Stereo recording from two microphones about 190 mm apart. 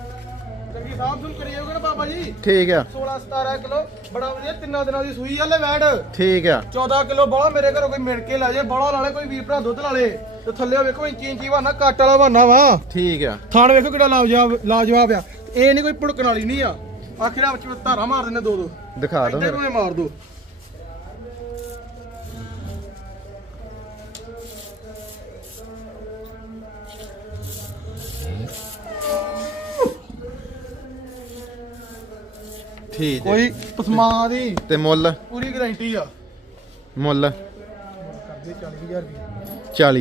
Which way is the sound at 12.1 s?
40° right (ahead or behind).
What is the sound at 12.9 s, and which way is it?
Speech, 20° right (ahead or behind).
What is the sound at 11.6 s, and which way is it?
Speech, 25° right (ahead or behind).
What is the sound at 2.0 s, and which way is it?
A man's voice, 15° right (ahead or behind).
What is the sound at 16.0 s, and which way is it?
Speech, 90° right.